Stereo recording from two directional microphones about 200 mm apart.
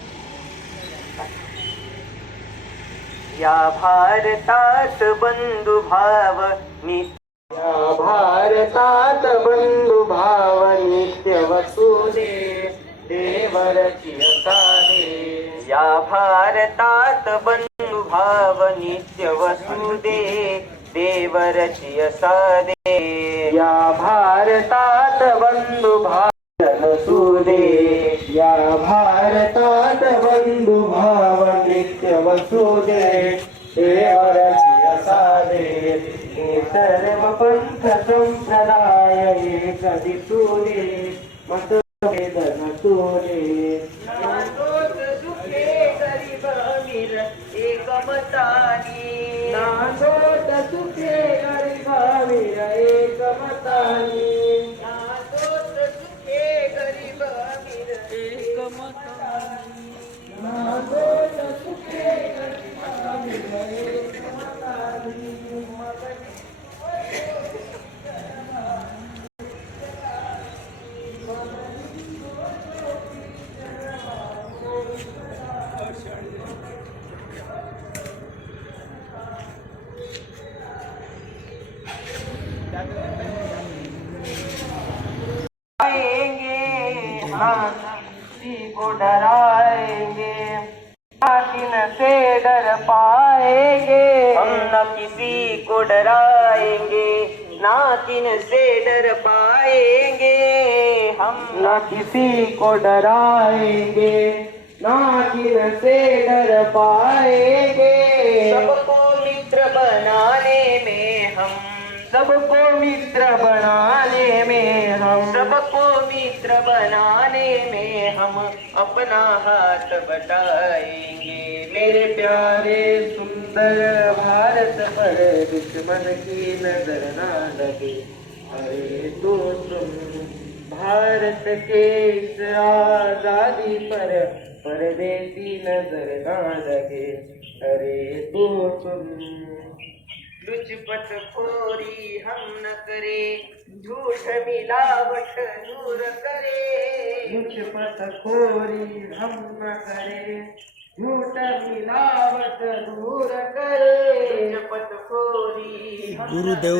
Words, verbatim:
या भारतात बंधुभाव नित्य या भारतात बंधुभाव नित्य वसुदे देवरची असादे या भारतात बंधुभाव नित्य वसुदे देवरची असादे या भारतात बंधुभाव वसुदे या भारतात बंधुभाव नित्य वसुदे देवरची असादे हे सर्व पंथ संप्रदाय एक दिसुदे मतभेद नसुदे नातोच सुखे गरीब अमीर एकमतानी नातोच सुखे गरीब अमीर एकमतानी नातोच सुखे गरीब अमीर एकमतानी नातोच सुखे गरीब अमीर एकमतानी को डराएंगे किन से डर पाएंगे हम न किसी को डराएंगे ना किन से डर पाएंगे हम न किसी को डराएंगे ना किन से डर पाएंगे सबको मित्र बनाने में हम सबको मित्र बनाने में हम सबको मित्र बनाने में हम अपना हाथ बटाएंगे मेरे प्यारे सुंदर भारत पर दुश्मन की नजर ना लगे अरे तो तुम भारत के इस आजादी पर परदेसी नजर ना लगे अरे तो तुम लुचपत खोरी हम न करे झूठ मिलावट दूर करे लुचपत खोरी हम न करे झूठ मिलावट दूर करे लुचपत खोरी गुरुदेव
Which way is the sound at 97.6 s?
15° left (ahead or behind).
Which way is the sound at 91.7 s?
5° left (ahead or behind).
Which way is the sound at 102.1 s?
5° left (ahead or behind).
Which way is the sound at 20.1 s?
5° right (ahead or behind).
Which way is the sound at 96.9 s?
10° left (ahead or behind).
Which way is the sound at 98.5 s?
45° left (ahead or behind).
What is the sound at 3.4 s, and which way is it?
Mantra, 10° left (ahead or behind).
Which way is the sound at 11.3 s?
15° left (ahead or behind).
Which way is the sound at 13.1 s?
45° left (ahead or behind).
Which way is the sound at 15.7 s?
10° right (ahead or behind).